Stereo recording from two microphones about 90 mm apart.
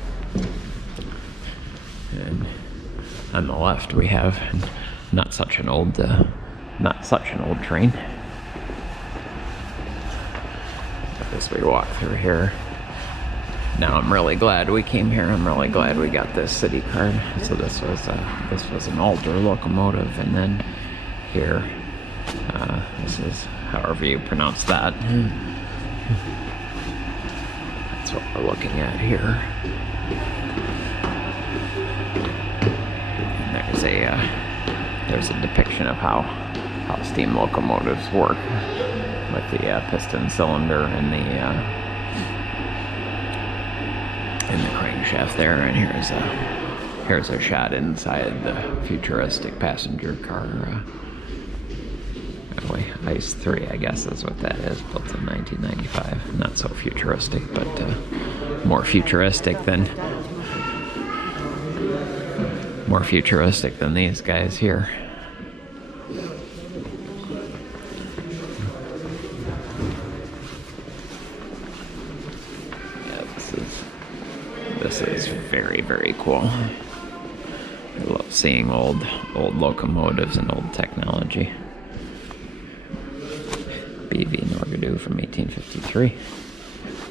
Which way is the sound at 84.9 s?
25° left (ahead or behind).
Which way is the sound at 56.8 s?
30° left (ahead or behind).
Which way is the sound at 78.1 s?
30° left (ahead or behind).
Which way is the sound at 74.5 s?
20° left (ahead or behind).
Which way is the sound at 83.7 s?
30° left (ahead or behind).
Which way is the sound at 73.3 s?
20° left (ahead or behind).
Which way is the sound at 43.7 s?
10° left (ahead or behind).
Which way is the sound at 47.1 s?
25° left (ahead or behind).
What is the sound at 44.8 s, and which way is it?
Speech, 20° left (ahead or behind).